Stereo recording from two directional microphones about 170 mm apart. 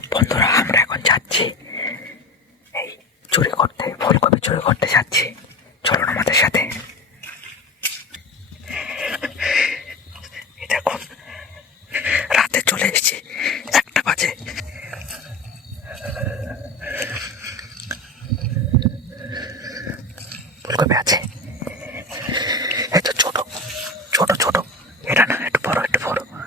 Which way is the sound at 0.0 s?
20° left (ahead or behind).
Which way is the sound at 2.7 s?
20° left (ahead or behind).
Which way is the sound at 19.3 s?
20° right (ahead or behind).